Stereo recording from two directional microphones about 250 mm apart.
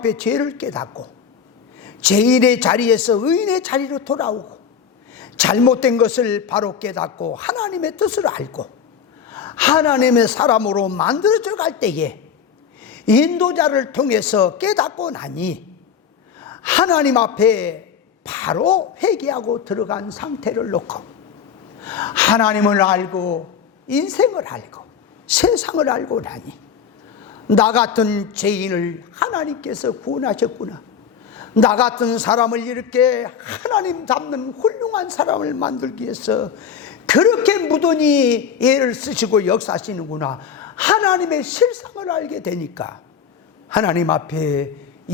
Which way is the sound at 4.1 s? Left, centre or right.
Centre.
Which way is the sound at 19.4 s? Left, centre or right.
Left.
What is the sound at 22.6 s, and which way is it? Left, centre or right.
A woman's voice, centre.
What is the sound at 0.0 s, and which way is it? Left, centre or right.
A woman's voice, centre.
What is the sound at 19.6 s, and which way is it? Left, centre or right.
A man's voice, centre.